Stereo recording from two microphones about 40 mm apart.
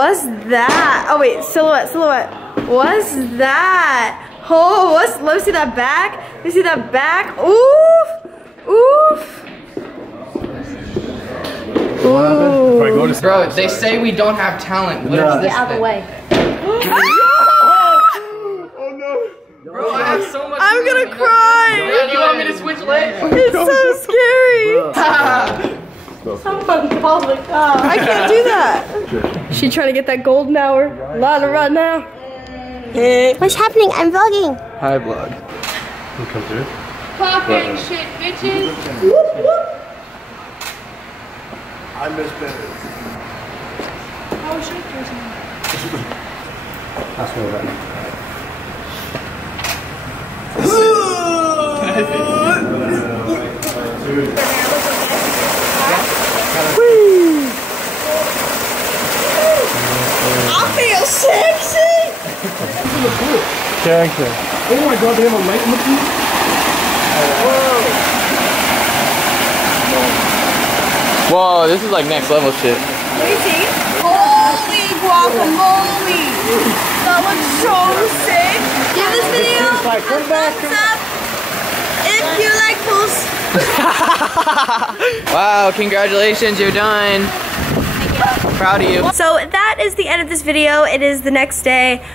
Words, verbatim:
What's that? Oh wait, silhouette, silhouette. What's that? Oh, what's, let me see that back. Let me see that back. Oof, oof. Ooh. If I go to Bro, they say we don't have talent. What no. is this? Get out of the way. Oh no. Bro, I have so much. I'm gonna cry. Do you want me to switch legs? It's so scary. Someone call the car. I can't do that. She trying to get that golden hour. Lana, run now. Hey. What's happening? I'm vlogging. Hi, vlog. Can you come through? Pop gang shit, bitches. Whoop, whoop. I miss Bennett. Oh, shit, there's That's what we're I feel sexy! That's in the pool. Character. Oh my god, they have a light in the pool? Whoa. Whoa, this is like next level shit. Let me see. Holy guacamole! That looks so sick! Give this video a thumbs up if you like pools. Wow, congratulations, you're done. Thank you. Proud of you. So that is the end of this video. It is the next day.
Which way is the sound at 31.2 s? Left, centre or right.
Right.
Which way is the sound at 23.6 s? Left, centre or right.
Centre.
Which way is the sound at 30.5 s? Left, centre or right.
Right.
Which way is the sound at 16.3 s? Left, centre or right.
Centre.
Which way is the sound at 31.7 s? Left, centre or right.
Right.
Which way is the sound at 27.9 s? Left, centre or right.
Centre.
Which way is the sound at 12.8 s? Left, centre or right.
Right.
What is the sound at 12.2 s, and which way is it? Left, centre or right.
Speech, centre.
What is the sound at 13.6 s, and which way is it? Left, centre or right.
Speech, centre.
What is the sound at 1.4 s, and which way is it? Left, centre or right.
A woman's voice, left.